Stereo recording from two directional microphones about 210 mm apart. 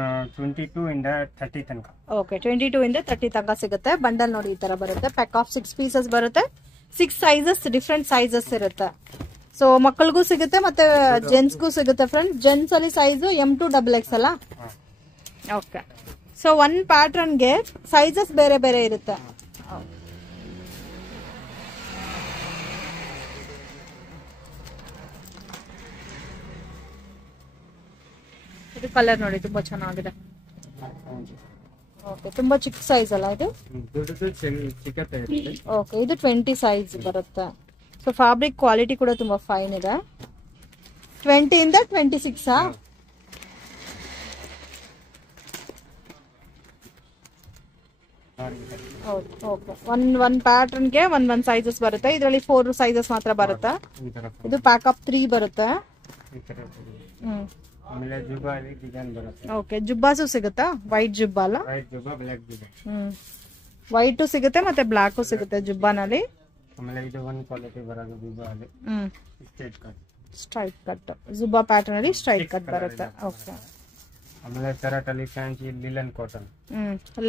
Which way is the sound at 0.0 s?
10° left (ahead or behind).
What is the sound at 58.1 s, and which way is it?
Speech, 5° left (ahead or behind).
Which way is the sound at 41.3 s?
15° left (ahead or behind).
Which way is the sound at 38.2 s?
5° left (ahead or behind).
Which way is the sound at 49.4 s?
20° left (ahead or behind).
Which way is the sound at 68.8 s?
5° left (ahead or behind).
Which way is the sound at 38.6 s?
5° left (ahead or behind).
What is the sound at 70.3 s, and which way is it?
Speech, 20° left (ahead or behind).